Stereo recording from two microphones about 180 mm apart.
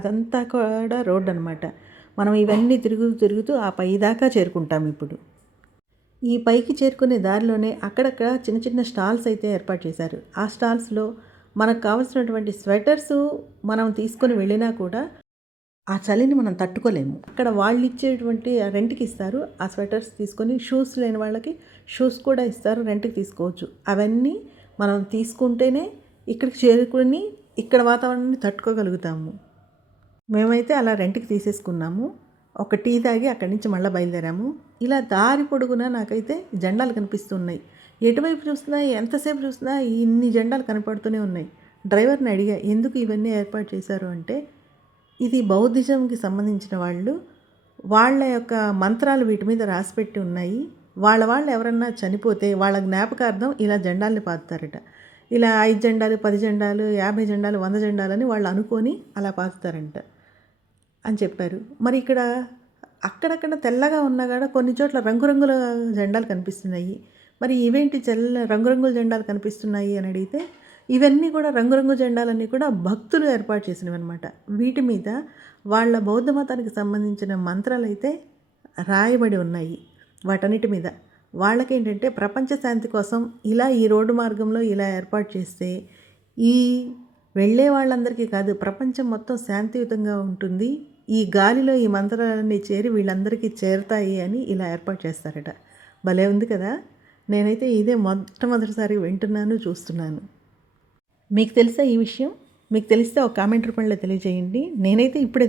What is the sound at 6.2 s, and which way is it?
Speech, 15° right (ahead or behind).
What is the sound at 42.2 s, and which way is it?
A woman's voice, 20° right (ahead or behind).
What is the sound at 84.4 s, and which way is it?
A woman's voice, 15° right (ahead or behind).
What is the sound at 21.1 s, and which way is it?
Speech, 15° right (ahead or behind).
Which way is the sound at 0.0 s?
10° right (ahead or behind).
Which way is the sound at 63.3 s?
20° right (ahead or behind).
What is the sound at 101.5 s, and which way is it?
A woman's voice, 15° right (ahead or behind).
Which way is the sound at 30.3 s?
15° right (ahead or behind).